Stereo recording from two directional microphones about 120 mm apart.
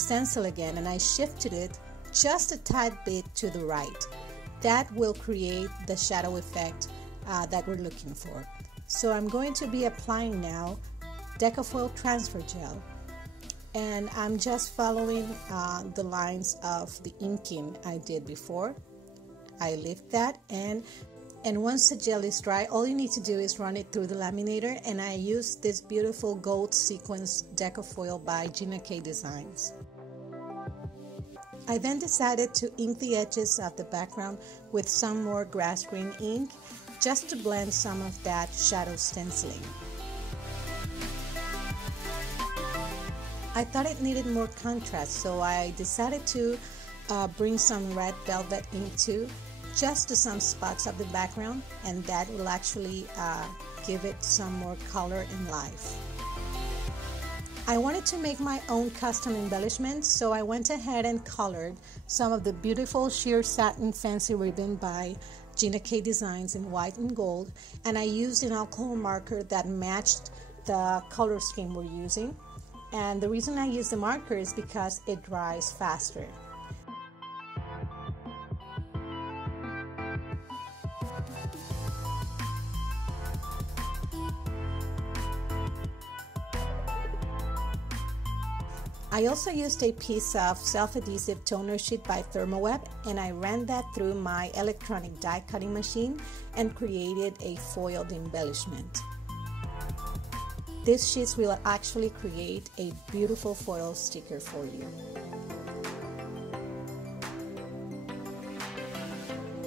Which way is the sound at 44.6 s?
25° right (ahead or behind).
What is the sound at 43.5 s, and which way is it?
Speech, 15° right (ahead or behind).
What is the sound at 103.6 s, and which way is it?
Speech, 15° right (ahead or behind).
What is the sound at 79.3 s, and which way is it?
Music, centre (ahead or behind).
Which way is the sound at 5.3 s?
30° right (ahead or behind).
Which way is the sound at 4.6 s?
35° right (ahead or behind).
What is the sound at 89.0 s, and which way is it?
Speech, 25° right (ahead or behind).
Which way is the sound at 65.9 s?
40° right (ahead or behind).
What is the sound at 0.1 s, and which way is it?
Music, 30° right (ahead or behind).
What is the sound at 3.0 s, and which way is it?
Speech, 30° right (ahead or behind).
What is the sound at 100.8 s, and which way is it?
Speech, 20° right (ahead or behind).